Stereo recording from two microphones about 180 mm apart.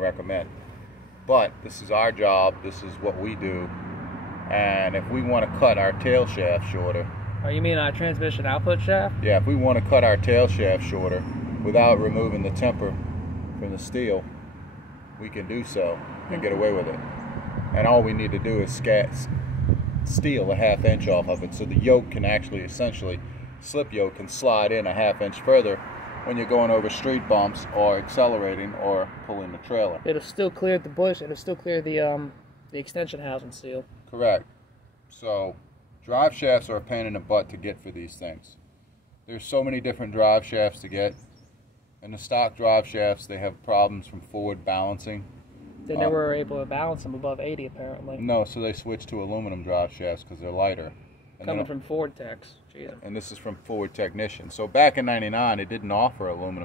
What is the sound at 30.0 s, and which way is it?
Speech, 25° left (ahead or behind).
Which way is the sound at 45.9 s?
30° left (ahead or behind).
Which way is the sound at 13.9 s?
45° left (ahead or behind).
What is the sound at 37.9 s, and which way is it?
Speech, 50° left (ahead or behind).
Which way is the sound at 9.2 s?
45° left (ahead or behind).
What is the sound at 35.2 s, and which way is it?
Speech, 45° left (ahead or behind).